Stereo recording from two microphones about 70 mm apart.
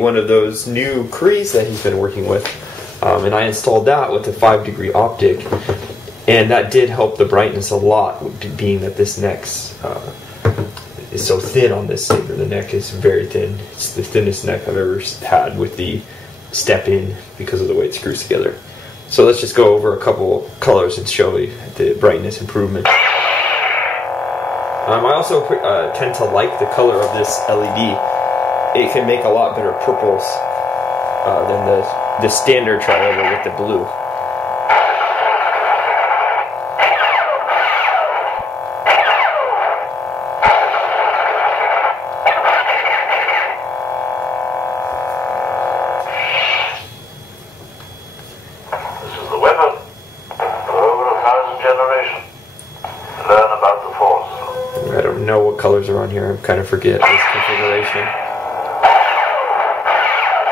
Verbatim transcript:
one of those new Crees that he's been working with, um, and I installed that with a five degree optic, and that did help the brightness a lot, being that this neck's uh, is so thin on this saber. The neck is very thin. It's the thinnest neck I've ever had with the step in because of the way it screws together. So let's just go over a couple colors and show you the brightness improvement. Um, I also uh, tend to like the color of this L E D. It can make a lot better purples uh, than the, the standard tri-over with the blue. This is the weapon for over a thousand generations. Learn about the Force. I don't know what colors are on here. I kind of forget this configuration.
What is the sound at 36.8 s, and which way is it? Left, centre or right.
Music, left.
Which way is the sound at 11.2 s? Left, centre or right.
Centre.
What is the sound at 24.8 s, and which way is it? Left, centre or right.
Speech, centre.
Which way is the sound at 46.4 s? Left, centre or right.
Centre.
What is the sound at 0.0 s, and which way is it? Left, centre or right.
Speech, left.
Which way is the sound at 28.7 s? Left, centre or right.
Left.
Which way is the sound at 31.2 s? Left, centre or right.
Left.